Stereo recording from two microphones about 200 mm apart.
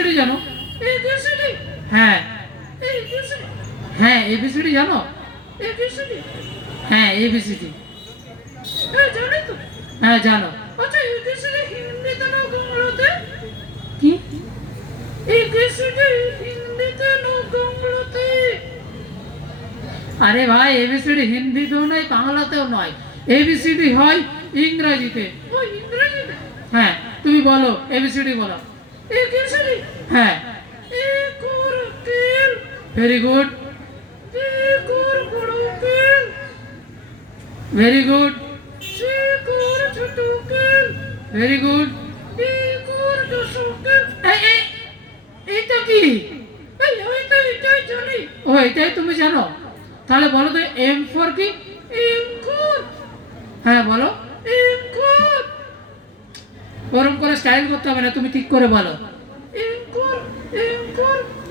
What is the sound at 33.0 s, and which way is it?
A woman's voice, 55° right (ahead or behind).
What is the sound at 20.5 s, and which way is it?
A woman's voice, 55° right (ahead or behind).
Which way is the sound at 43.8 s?
60° right (ahead or behind).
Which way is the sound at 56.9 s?
60° right (ahead or behind).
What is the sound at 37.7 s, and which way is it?
A woman's voice, 55° right (ahead or behind).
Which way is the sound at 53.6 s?
60° right (ahead or behind).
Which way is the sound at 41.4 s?
55° right (ahead or behind).